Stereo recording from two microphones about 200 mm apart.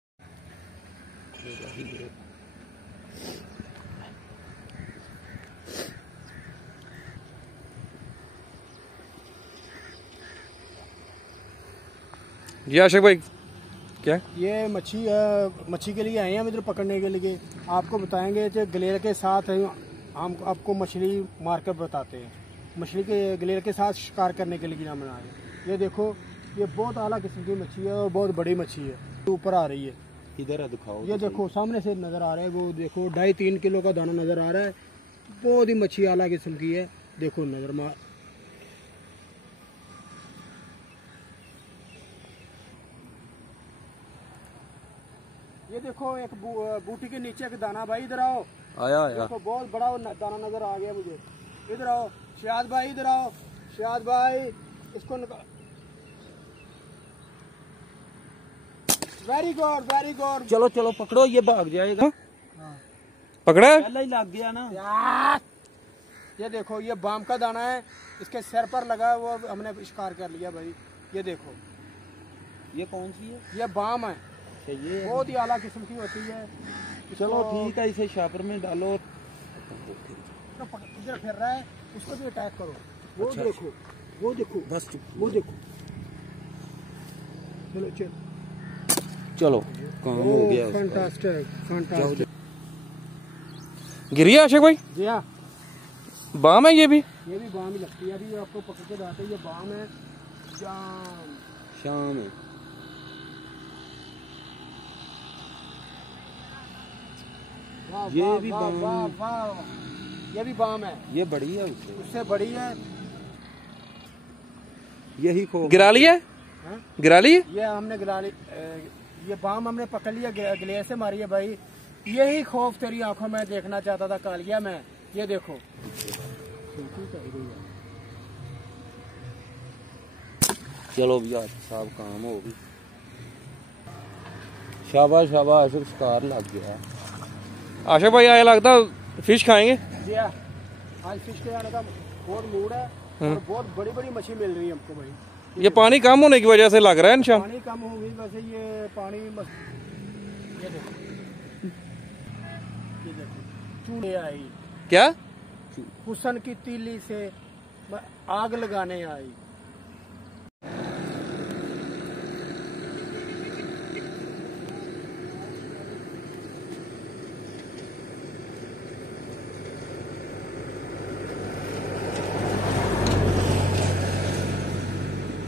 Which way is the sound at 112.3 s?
Centre (ahead or behind).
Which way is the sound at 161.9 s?
55° left (ahead or behind).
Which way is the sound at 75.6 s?
50° right (ahead or behind).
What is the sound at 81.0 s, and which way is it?
Speech, 20° left (ahead or behind).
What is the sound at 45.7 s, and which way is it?
Speech, 10° left (ahead or behind).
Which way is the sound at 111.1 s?
50° right (ahead or behind).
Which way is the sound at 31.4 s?
30° left (ahead or behind).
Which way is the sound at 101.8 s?
55° right (ahead or behind).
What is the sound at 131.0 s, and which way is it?
Speech, 30° right (ahead or behind).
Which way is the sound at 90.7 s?
55° left (ahead or behind).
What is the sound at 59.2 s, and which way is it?
Speech, 20° left (ahead or behind).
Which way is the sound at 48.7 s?
20° left (ahead or behind).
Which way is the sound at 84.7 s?
50° right (ahead or behind).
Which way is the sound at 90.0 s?
40° right (ahead or behind).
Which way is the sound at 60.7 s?
20° left (ahead or behind).